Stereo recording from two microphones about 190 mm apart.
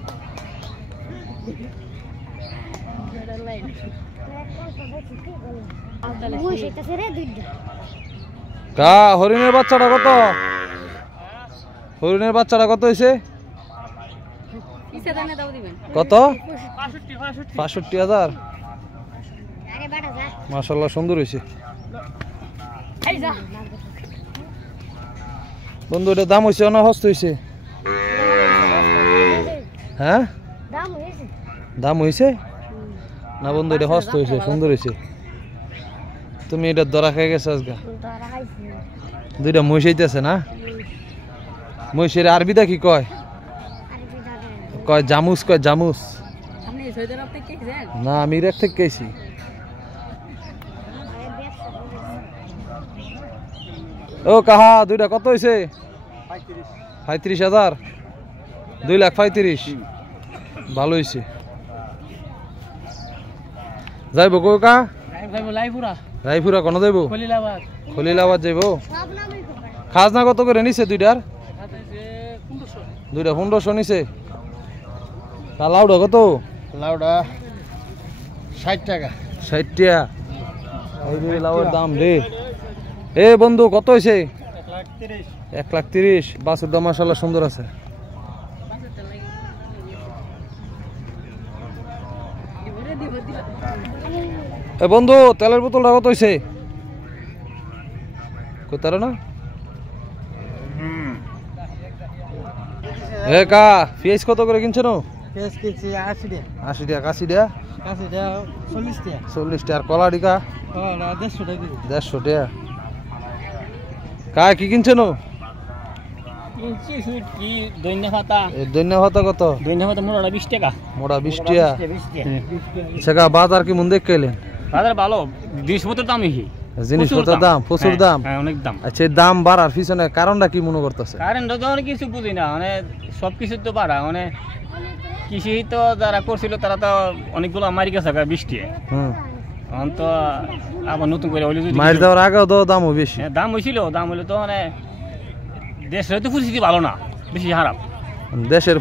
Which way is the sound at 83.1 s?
5° right (ahead or behind).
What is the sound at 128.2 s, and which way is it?
Speech, 5° right (ahead or behind).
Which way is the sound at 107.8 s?
25° right (ahead or behind).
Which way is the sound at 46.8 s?
60° right (ahead or behind).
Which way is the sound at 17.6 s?
5° right (ahead or behind).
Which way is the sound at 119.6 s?
20° right (ahead or behind).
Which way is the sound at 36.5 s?
Centre (ahead or behind).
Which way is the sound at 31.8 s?
Centre (ahead or behind).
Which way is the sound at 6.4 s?
35° right (ahead or behind).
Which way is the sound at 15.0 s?
50° right (ahead or behind).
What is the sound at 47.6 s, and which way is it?
Speech, 60° right (ahead or behind).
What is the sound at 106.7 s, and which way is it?
A man's voice, 10° left (ahead or behind).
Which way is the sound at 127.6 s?
15° left (ahead or behind).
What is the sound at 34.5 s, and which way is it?
Speech, 10° right (ahead or behind).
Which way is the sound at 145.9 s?
Centre (ahead or behind).